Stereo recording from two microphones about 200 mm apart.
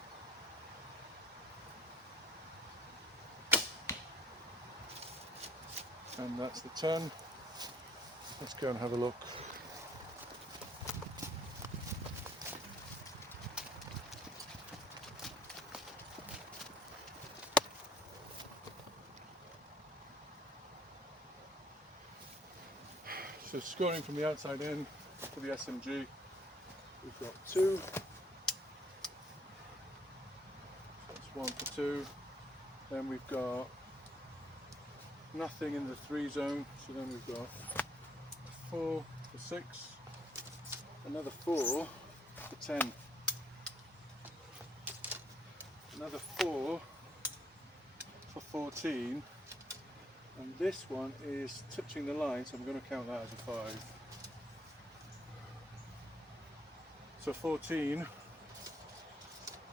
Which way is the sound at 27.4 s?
10° left (ahead or behind).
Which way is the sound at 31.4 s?
15° right (ahead or behind).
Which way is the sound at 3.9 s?
15° left (ahead or behind).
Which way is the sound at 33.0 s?
10° left (ahead or behind).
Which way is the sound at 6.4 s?
20° right (ahead or behind).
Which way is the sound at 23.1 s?
45° right (ahead or behind).